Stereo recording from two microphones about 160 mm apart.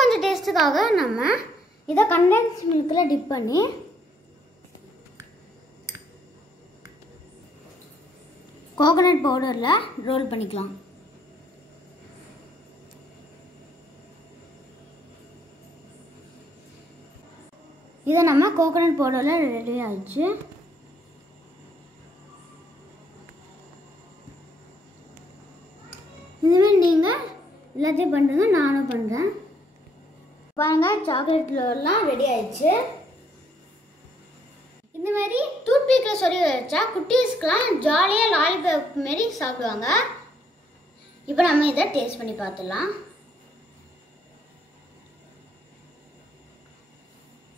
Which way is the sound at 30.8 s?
30° left (ahead or behind).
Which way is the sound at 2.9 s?
25° left (ahead or behind).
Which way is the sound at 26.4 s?
25° right (ahead or behind).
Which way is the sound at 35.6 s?
Centre (ahead or behind).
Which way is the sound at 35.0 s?
15° right (ahead or behind).